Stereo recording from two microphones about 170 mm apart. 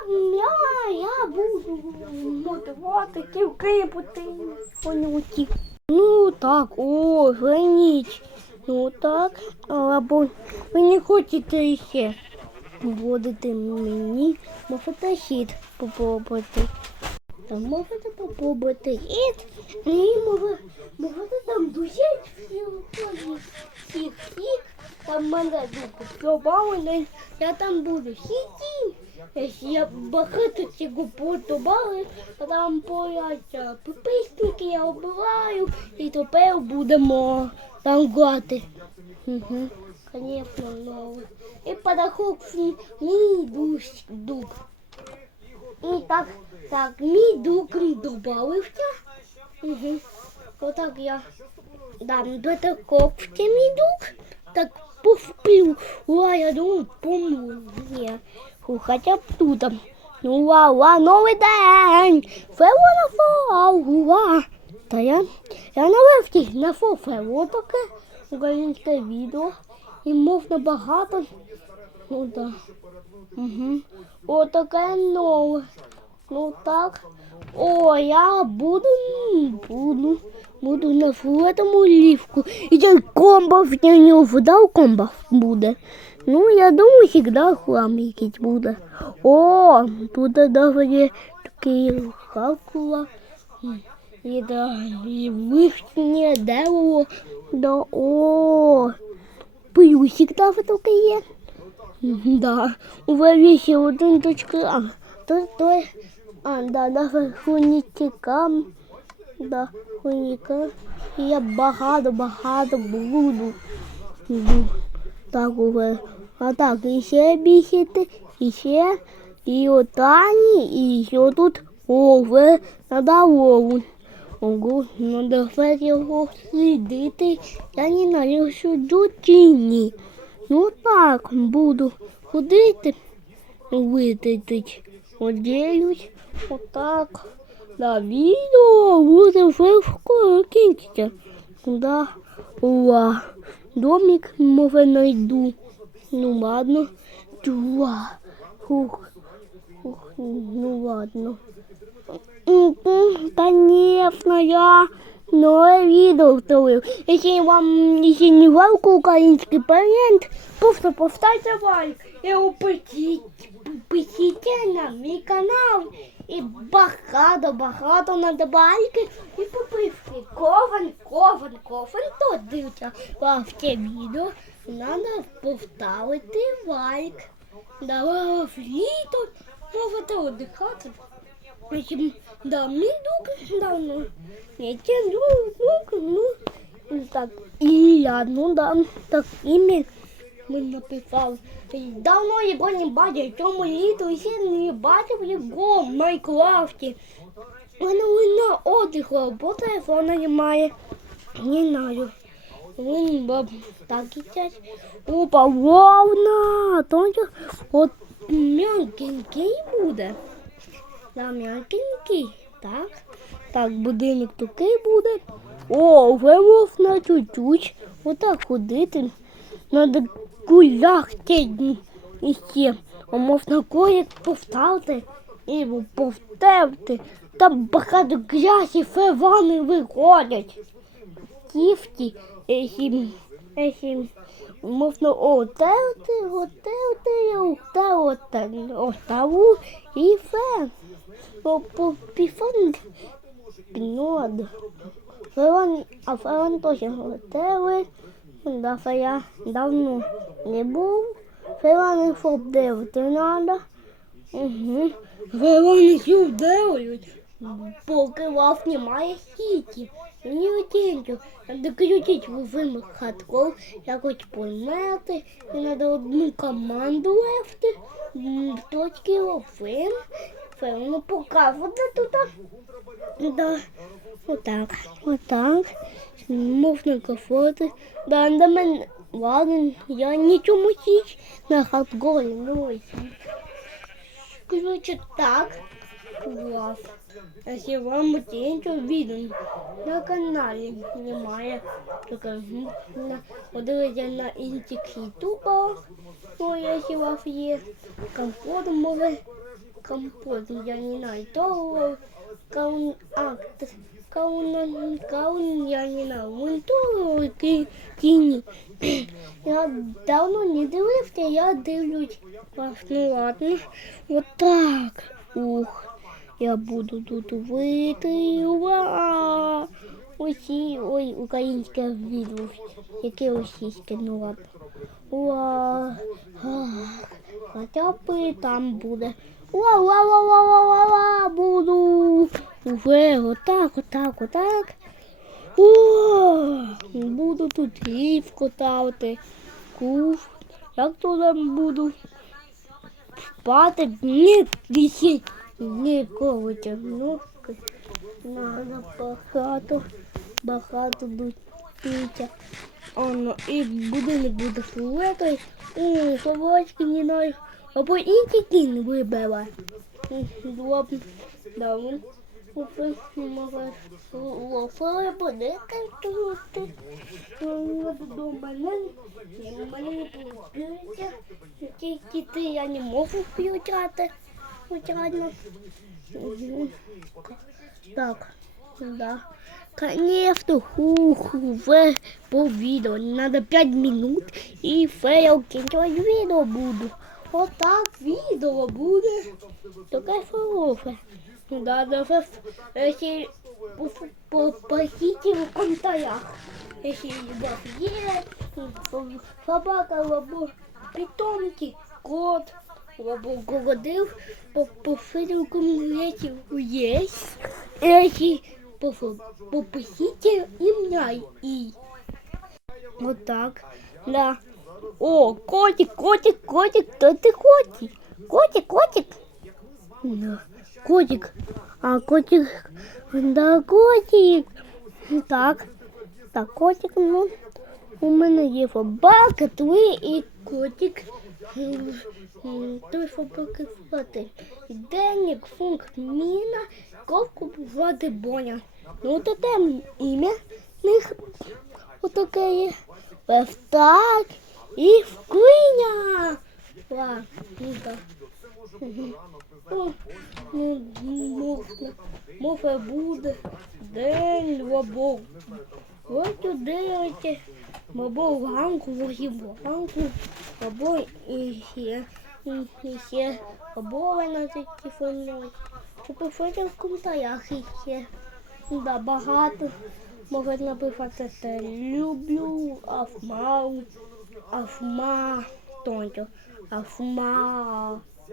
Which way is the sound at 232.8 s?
25° right (ahead or behind).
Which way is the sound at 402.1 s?
30° right (ahead or behind).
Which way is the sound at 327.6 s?
50° right (ahead or behind).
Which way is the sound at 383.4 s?
50° right (ahead or behind).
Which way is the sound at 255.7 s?
55° right (ahead or behind).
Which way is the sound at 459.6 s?
55° right (ahead or behind).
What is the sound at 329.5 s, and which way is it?
A child's voice, 30° right (ahead or behind).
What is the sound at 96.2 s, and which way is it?
A child's voice, 50° right (ahead or behind).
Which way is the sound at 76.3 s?
25° right (ahead or behind).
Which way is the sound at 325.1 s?
35° right (ahead or behind).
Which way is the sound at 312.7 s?
70° right (ahead or behind).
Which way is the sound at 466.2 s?
45° right (ahead or behind).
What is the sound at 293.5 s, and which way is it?
Speech, 45° right (ahead or behind).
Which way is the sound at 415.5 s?
30° right (ahead or behind).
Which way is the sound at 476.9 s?
40° right (ahead or behind).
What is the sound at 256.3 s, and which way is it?
A child's voice, 45° right (ahead or behind).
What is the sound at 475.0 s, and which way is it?
Speech, 35° right (ahead or behind).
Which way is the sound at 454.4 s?
45° right (ahead or behind).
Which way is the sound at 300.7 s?
45° right (ahead or behind).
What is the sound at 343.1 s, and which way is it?
Speech, 40° right (ahead or behind).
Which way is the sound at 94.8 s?
50° right (ahead or behind).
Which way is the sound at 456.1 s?
45° right (ahead or behind).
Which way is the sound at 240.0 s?
25° right (ahead or behind).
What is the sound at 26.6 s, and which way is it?
A child's voice, 40° right (ahead or behind).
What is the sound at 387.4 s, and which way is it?
A child's voice, 35° right (ahead or behind).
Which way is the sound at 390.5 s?
35° right (ahead or behind).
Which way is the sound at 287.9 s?
40° right (ahead or behind).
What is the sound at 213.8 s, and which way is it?
Speech, 25° right (ahead or behind).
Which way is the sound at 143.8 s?
10° right (ahead or behind).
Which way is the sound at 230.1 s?
30° right (ahead or behind).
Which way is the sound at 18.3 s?
40° right (ahead or behind).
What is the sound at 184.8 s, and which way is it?
Speech, 35° right (ahead or behind).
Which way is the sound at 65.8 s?
25° right (ahead or behind).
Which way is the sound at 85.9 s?
Centre (ahead or behind).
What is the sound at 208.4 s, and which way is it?
Speech, 50° right (ahead or behind).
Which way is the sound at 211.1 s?
55° right (ahead or behind).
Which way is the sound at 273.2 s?
45° right (ahead or behind).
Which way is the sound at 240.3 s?
15° right (ahead or behind).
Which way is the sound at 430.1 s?
45° right (ahead or behind).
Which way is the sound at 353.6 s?
Centre (ahead or behind).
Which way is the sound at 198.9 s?
50° right (ahead or behind).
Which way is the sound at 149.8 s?
45° right (ahead or behind).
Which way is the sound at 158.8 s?
35° right (ahead or behind).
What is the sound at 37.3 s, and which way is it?
Speech, 30° right (ahead or behind).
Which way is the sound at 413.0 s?
40° right (ahead or behind).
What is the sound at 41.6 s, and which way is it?
A child's voice, 35° right (ahead or behind).